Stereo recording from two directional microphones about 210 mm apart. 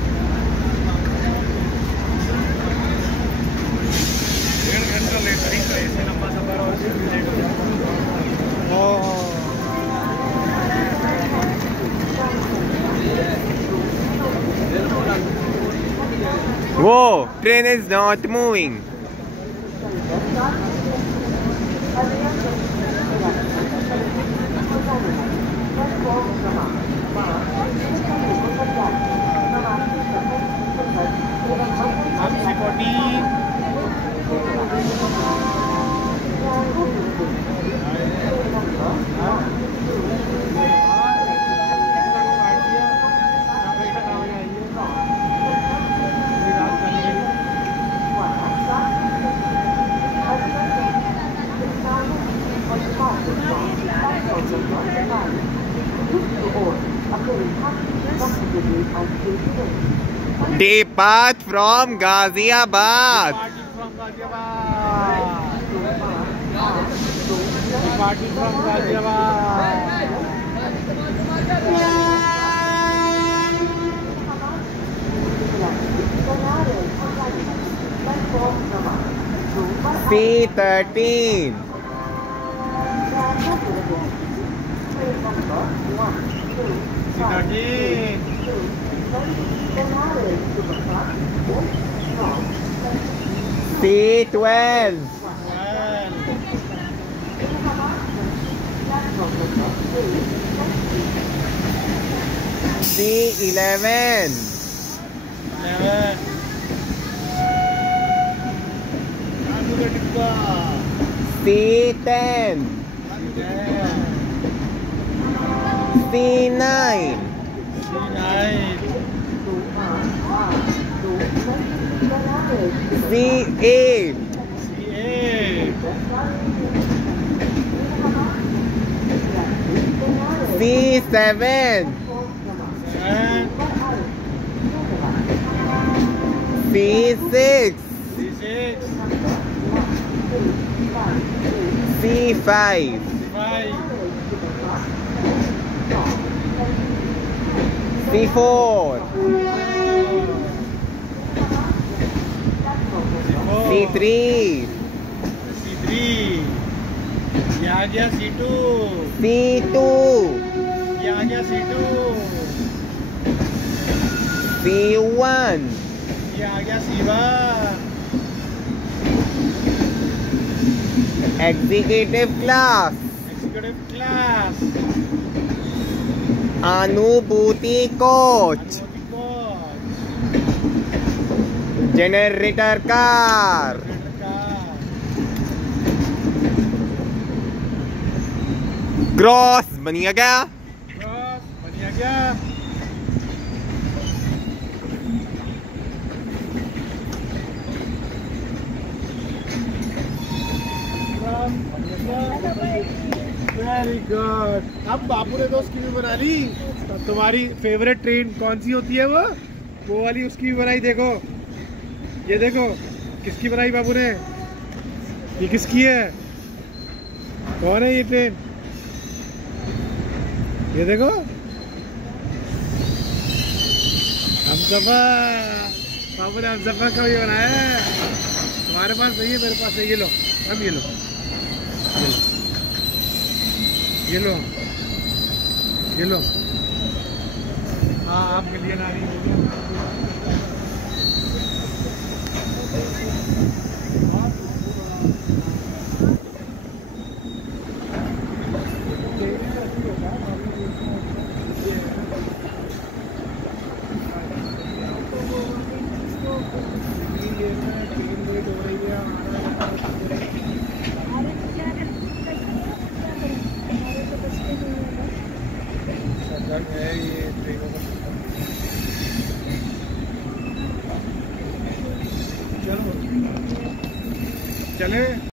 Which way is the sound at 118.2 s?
30° right (ahead or behind).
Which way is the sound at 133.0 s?
35° right (ahead or behind).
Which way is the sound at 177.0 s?
Centre (ahead or behind).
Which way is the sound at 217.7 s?
40° right (ahead or behind).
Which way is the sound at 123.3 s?
10° left (ahead or behind).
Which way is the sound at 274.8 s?
50° right (ahead or behind).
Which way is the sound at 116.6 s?
15° left (ahead or behind).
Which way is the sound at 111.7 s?
15° left (ahead or behind).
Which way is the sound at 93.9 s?
15° left (ahead or behind).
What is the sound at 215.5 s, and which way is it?
Speech, 40° right (ahead or behind).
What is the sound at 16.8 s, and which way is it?
Vehicle, 10° right (ahead or behind).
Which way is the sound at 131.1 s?
15° left (ahead or behind).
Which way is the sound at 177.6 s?
20° left (ahead or behind).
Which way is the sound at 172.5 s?
15° left (ahead or behind).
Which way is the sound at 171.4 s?
5° left (ahead or behind).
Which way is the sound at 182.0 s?
5° left (ahead or behind).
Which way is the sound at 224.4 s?
40° right (ahead or behind).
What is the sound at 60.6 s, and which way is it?
Speech, centre (ahead or behind).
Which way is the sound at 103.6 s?
10° left (ahead or behind).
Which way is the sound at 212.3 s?
40° right (ahead or behind).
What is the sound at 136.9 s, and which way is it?
Speech, 15° left (ahead or behind).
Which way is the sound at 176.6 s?
15° left (ahead or behind).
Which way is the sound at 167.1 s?
35° right (ahead or behind).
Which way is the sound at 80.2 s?
15° left (ahead or behind).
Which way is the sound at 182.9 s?
15° left (ahead or behind).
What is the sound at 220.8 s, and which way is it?
Speech, 40° right (ahead or behind).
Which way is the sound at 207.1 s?
35° right (ahead or behind).